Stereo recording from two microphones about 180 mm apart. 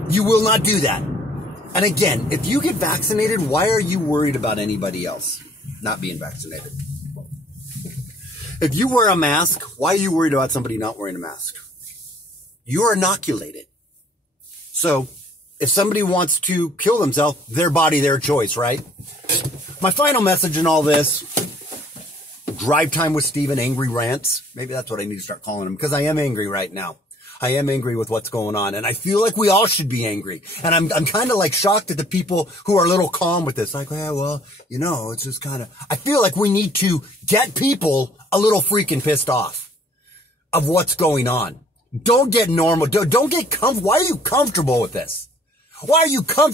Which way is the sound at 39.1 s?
15° left (ahead or behind).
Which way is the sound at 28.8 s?
25° left (ahead or behind).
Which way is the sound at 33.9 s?
15° left (ahead or behind).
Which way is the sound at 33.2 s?
25° left (ahead or behind).